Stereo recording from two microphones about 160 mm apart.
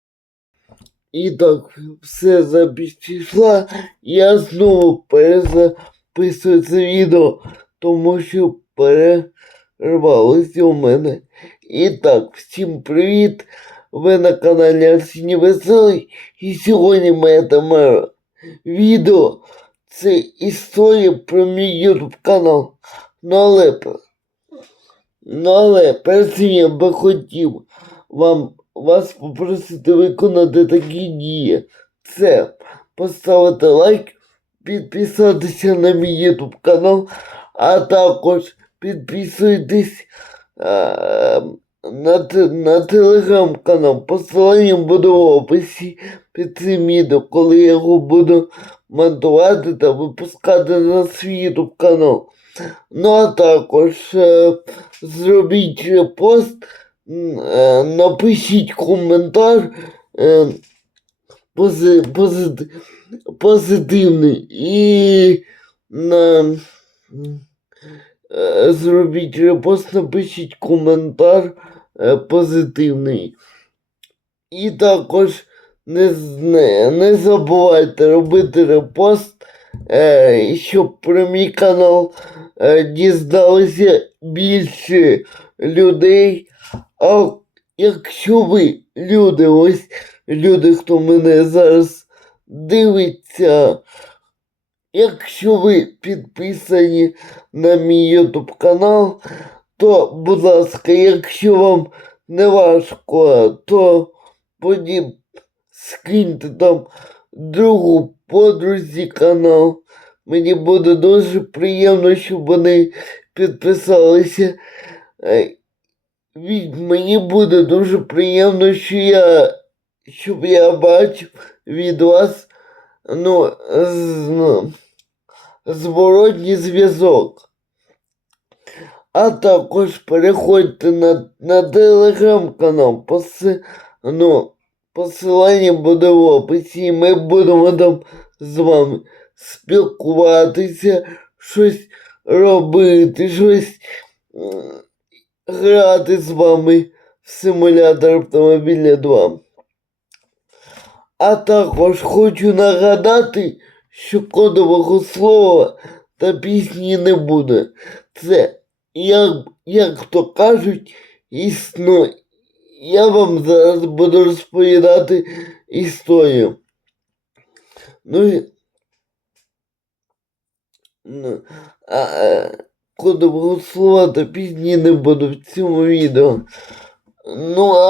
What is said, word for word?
І так все запішла. Я знову перезаписую це відео, тому що перервалося у мене. І так, всім привіт! Ви на каналі Арсеній Веселий. І сьогодні моя тема відео – це історія про мій ютуб канал. Ну але, ну, але перед цим я би хотів вам вас попросити виконати такі дії. Це поставити лайк, підписатися на мій ютуб канал, а також підписуйтесь а, на, на телеграм-канал. Посилання буде в описі під цим відео, коли я його буду монтувати та випускати на свій ютуб канал. Ну а також е, зробіть пост, е, напишіть коментар е, пози, пози, позитивний і на, е, зробіть репост, напишіть коментар е, позитивний. І також не, не, не забувайте робити репост, е, щоб про мій канал е, дізналися більше людей. А якщо ви, люди, ось люди, хто мене зараз дивиться, якщо ви підписані на мій ютуб канал, то, будь ласка, якщо вам не важко, то подіб, скиньте там другу подрузі канал. Мені буде дуже приємно, щоб вони підписалися. Від мені буде дуже приємно, що я, щоб я бачив від вас, ну, з, ну, зворотній зв'язок. А також переходьте на, на телеграм-канал, поси, ну, посилання буде в описі, і ми будемо там з вами спілкуватися, щось робити, щось грати з вами в симулятор Автомобіля два. А також хочу нагадати, що кодового слова та пісні не буде. Це, як, як то кажуть, існо. Я вам зараз буду розповідати історію. Ну, ну а кодового слова та пісні не буду в цьому відео. Ну, а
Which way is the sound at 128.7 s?
5° right (ahead or behind).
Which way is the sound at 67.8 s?
Centre (ahead or behind).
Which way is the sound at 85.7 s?
10° right (ahead or behind).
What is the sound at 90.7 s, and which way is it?
Speech, centre (ahead or behind).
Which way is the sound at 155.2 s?
20° left (ahead or behind).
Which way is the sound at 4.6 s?
30° left (ahead or behind).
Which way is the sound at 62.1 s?
5° left (ahead or behind).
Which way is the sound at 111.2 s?
Centre (ahead or behind).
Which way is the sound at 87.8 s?
Centre (ahead or behind).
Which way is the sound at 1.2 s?
10° left (ahead or behind).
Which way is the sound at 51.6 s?
Centre (ahead or behind).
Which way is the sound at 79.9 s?
Centre (ahead or behind).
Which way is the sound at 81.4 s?
Centre (ahead or behind).